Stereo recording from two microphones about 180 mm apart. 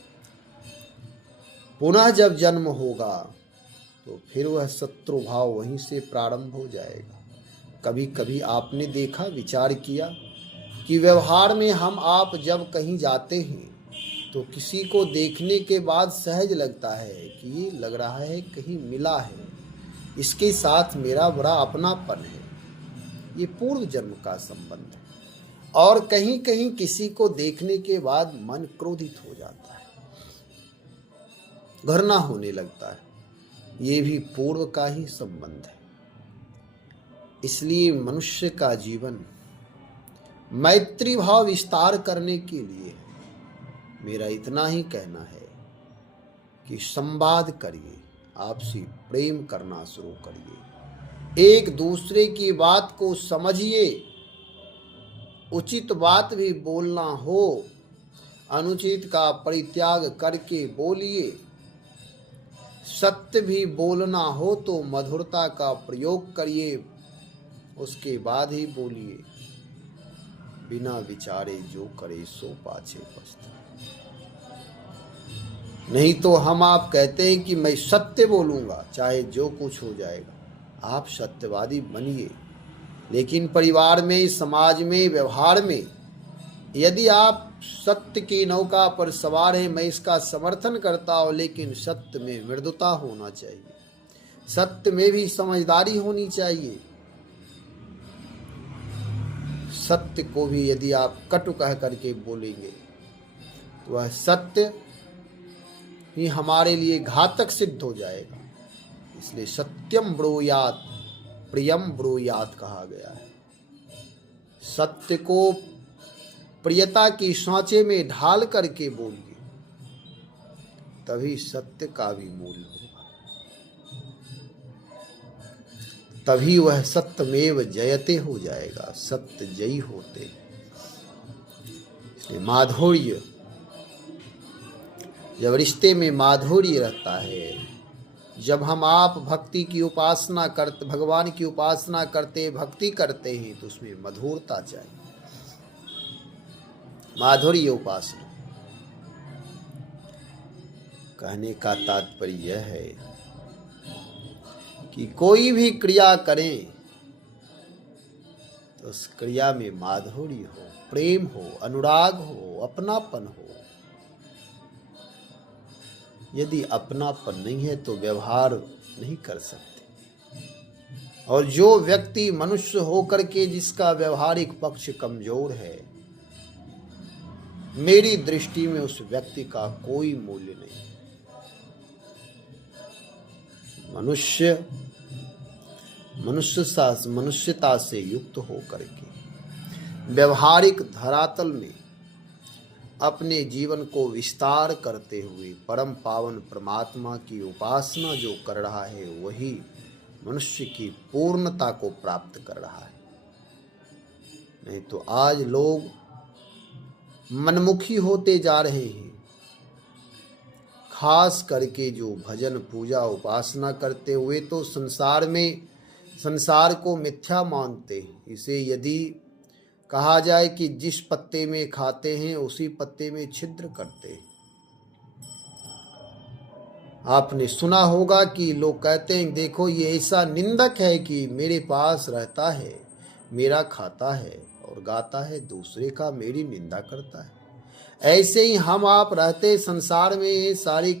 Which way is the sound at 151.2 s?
30° right (ahead or behind).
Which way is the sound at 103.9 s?
30° right (ahead or behind).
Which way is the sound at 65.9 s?
30° right (ahead or behind).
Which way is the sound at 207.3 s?
25° right (ahead or behind).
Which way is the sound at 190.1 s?
25° right (ahead or behind).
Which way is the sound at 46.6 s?
35° right (ahead or behind).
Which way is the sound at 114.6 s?
30° right (ahead or behind).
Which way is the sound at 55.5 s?
30° right (ahead or behind).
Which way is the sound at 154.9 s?
25° right (ahead or behind).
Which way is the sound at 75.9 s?
35° right (ahead or behind).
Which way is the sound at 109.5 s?
30° right (ahead or behind).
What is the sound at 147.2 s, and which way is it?
A man's voice, 25° right (ahead or behind).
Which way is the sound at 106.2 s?
30° right (ahead or behind).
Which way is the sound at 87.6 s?
30° right (ahead or behind).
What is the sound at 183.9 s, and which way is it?
Speech, 25° right (ahead or behind).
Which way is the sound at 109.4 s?
30° right (ahead or behind).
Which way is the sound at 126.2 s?
25° right (ahead or behind).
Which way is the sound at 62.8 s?
30° right (ahead or behind).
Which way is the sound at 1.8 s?
30° right (ahead or behind).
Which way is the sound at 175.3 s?
25° right (ahead or behind).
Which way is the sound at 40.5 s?
35° right (ahead or behind).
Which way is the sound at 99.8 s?
30° right (ahead or behind).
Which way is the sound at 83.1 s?
35° right (ahead or behind).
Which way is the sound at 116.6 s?
30° right (ahead or behind).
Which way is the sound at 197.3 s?
25° right (ahead or behind).